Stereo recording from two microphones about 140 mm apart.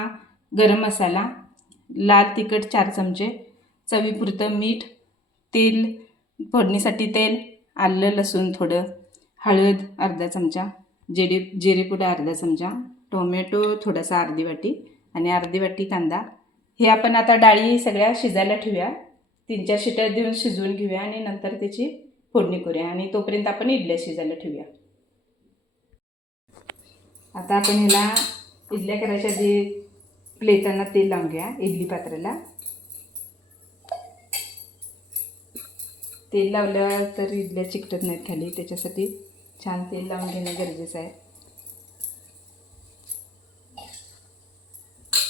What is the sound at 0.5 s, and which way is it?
A woman's voice, 45° left (ahead or behind).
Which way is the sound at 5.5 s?
25° left (ahead or behind).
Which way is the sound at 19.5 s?
35° left (ahead or behind).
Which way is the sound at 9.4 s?
35° left (ahead or behind).